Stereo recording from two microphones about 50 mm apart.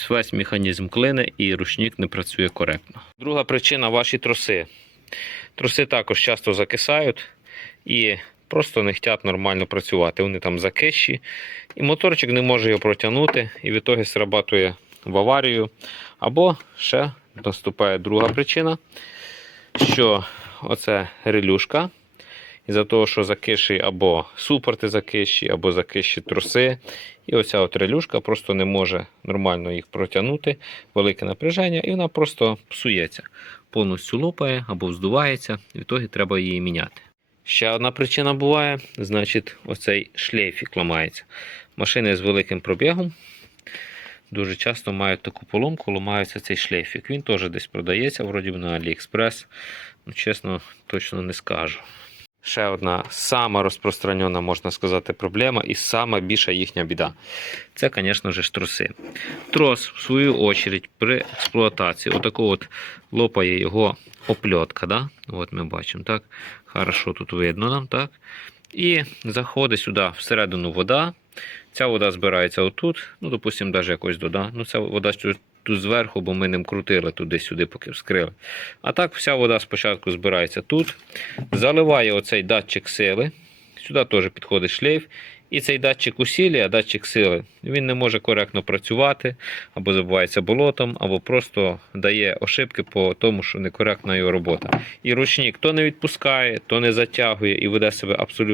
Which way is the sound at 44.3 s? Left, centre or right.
Left.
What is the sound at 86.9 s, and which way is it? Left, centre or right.
Speech, left.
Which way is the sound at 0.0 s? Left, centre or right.
Right.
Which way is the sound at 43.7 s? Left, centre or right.
Left.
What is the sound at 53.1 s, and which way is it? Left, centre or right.
Speech, left.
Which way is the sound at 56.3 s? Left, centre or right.
Left.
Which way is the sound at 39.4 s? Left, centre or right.
Left.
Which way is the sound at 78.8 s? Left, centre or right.
Left.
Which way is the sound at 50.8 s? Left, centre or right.
Left.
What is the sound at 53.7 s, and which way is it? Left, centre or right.
Speech, left.